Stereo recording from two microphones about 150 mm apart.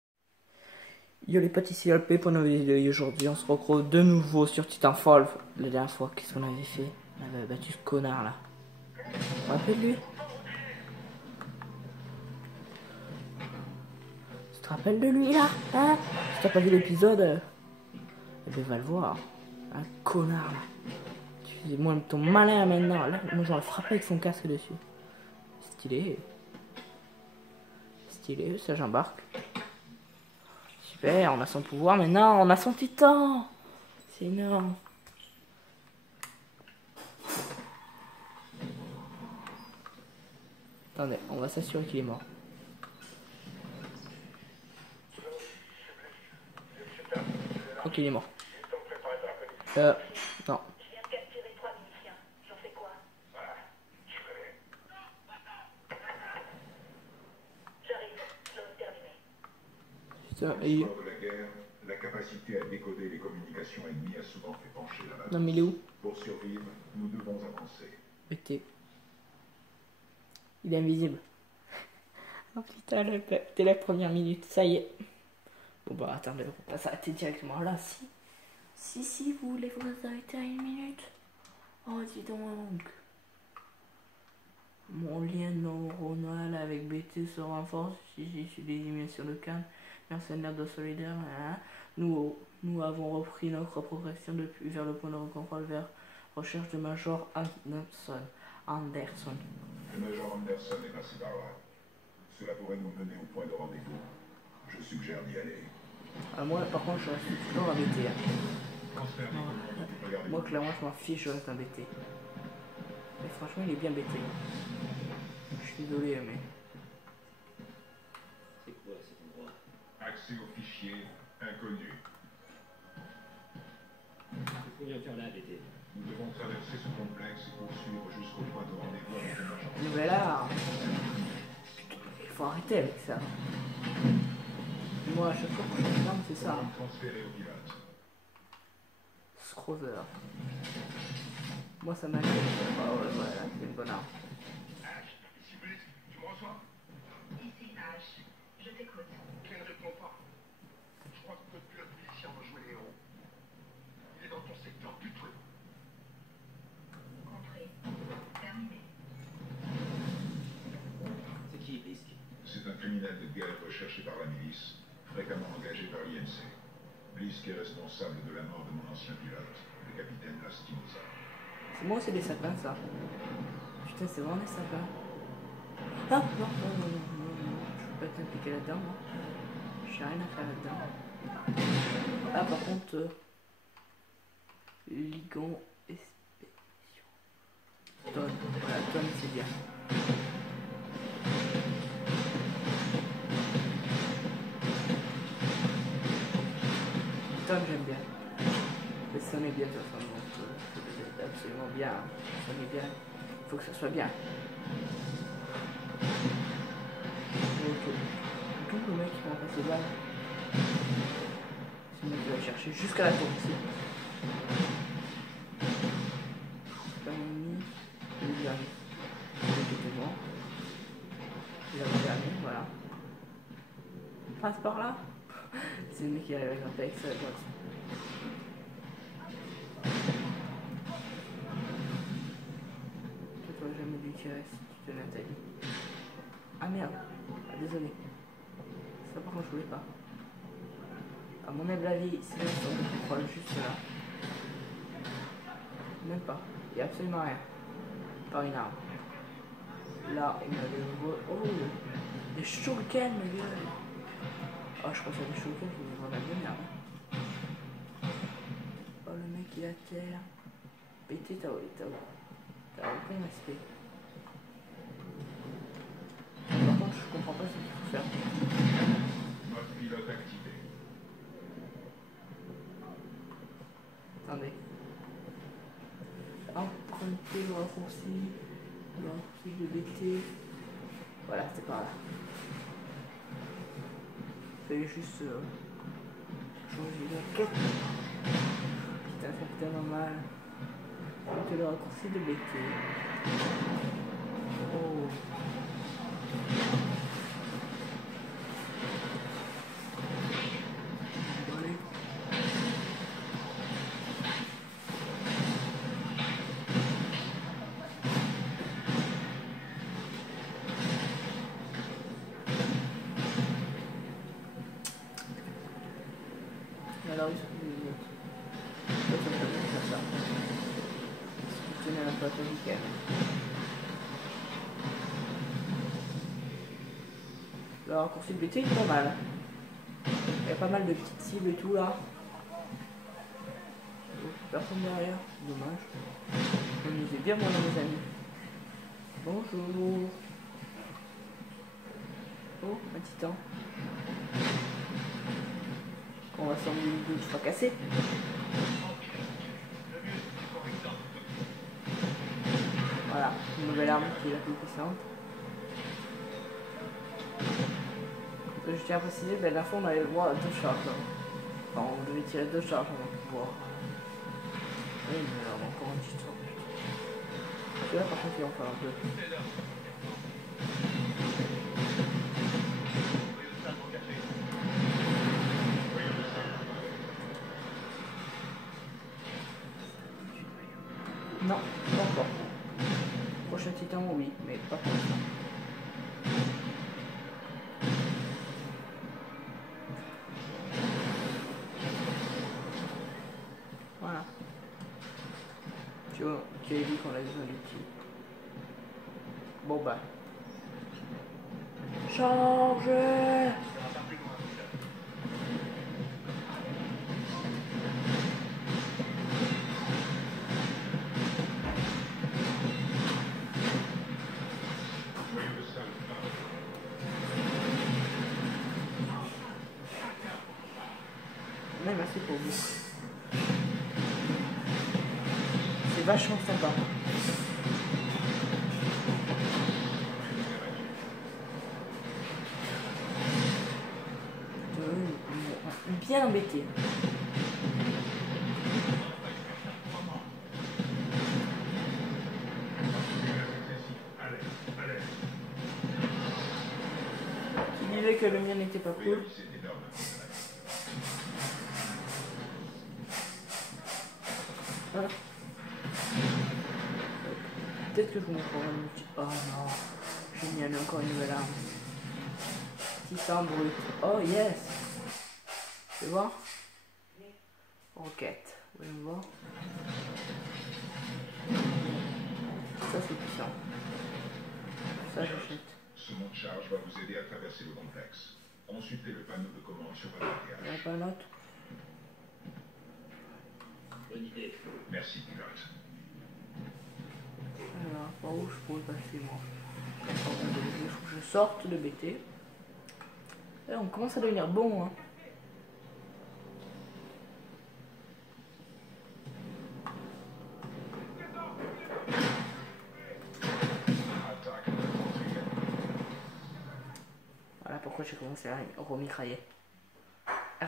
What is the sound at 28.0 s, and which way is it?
Speech, 30° right (ahead or behind).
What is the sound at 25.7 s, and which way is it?
Speech, 30° right (ahead or behind).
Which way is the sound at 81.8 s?
5° right (ahead or behind).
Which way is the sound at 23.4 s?
30° right (ahead or behind).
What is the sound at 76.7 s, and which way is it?
Speech, 40° right (ahead or behind).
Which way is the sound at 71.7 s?
25° right (ahead or behind).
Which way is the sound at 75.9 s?
50° right (ahead or behind).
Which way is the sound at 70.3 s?
20° right (ahead or behind).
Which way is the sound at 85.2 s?
15° right (ahead or behind).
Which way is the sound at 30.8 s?
5° right (ahead or behind).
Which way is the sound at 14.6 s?
25° right (ahead or behind).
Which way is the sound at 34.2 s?
55° right (ahead or behind).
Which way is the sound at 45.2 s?
30° right (ahead or behind).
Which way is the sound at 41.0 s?
35° right (ahead or behind).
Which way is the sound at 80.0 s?
10° right (ahead or behind).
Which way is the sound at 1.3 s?
20° right (ahead or behind).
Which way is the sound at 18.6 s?
25° right (ahead or behind).